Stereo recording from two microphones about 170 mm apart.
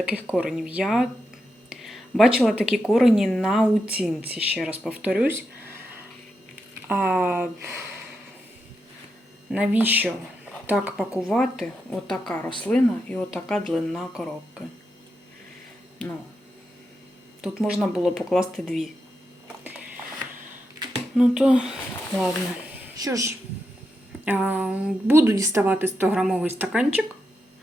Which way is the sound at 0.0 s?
10° right (ahead or behind).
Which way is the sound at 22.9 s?
20° right (ahead or behind).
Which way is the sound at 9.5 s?
10° right (ahead or behind).